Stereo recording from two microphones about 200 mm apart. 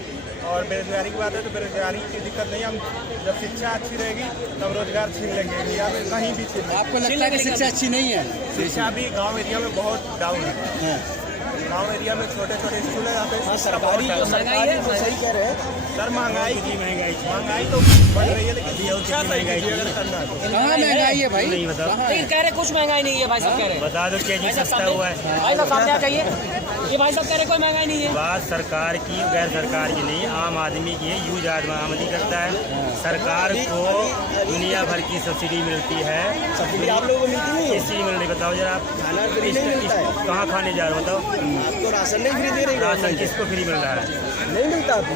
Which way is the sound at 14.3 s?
45° right (ahead or behind).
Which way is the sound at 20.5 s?
45° right (ahead or behind).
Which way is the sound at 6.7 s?
40° right (ahead or behind).